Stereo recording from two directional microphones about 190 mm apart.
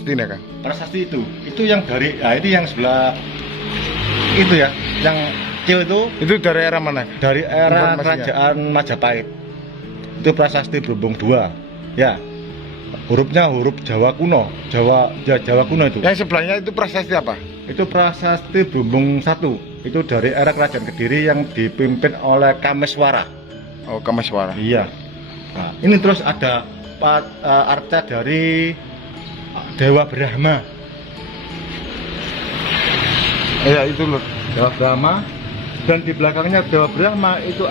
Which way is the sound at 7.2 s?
75° right (ahead or behind).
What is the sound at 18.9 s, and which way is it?
A man's voice, 70° right (ahead or behind).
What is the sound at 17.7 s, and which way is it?
Speech, 70° right (ahead or behind).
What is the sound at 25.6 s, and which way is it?
Mantra, 70° right (ahead or behind).